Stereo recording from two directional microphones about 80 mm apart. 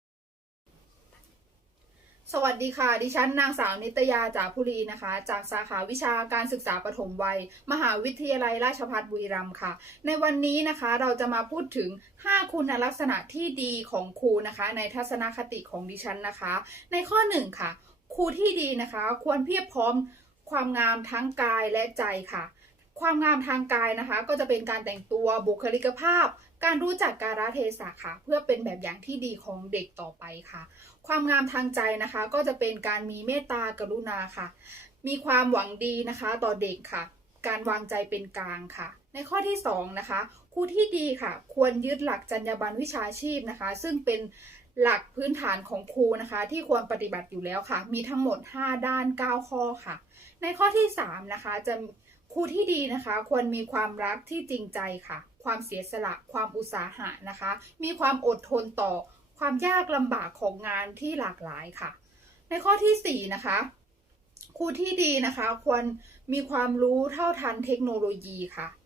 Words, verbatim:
สวัสดีค่ะดิฉันนางสาวนิตยาจากภูรีนะคะจากสาขาวิชาการศึกษาปฐมวัยมหาวิทยาลัยราชภัฏบุรีรัมย์ค่ะในวันนี้นะคะเราจะมาพูดถึงห้าคุณลักษณะที่ดีของครูนะคะในทัศนคติของดิฉันนะคะในข้อหนึ่งค่ะครูที่ดีนะคะควรเพียบพร้อมความงามทั้งกายและใจค่ะความงามทางกายนะคะก็จะเป็นการแต่งตัวบุคลิกภาพการรู้จักกาลเทศะค่ะเพื่อเป็นแบบอย่างที่ดีของเด็กต่อไปค่ะความงามทางใจนะคะก็จะเป็นการมีเมตตากรุณาค่ะมีความหวังดีนะคะต่อเด็กค่ะการวางใจเป็นกลางค่ะในข้อที่สองนะคะครูที่ดีค่ะควรยึดหลักจรรยาบรรณวิชาชีพนะคะซึ่งเป็นหลักพื้นฐานของครูนะคะที่ควรปฏิบัติอยู่แล้วค่ะมีทั้งหมดห้าด้านเก้าข้อค่ะในข้อที่สามนะคะจะครูที่ดีนะคะควรมีความรักที่จริงใจค่ะความเสียสละความอุตสาหะนะคะมีความอดทนต่อความยากลำบากของงานที่หลากหลายค่ะในข้อที่สี่นะคะครูที่ดีนะคะควรมีความรู้เท่าทันเทคโนโลยีค่ะ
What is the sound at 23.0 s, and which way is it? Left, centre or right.
A woman's voice, right.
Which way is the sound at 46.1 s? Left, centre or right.
Right.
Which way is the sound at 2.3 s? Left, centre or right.
Right.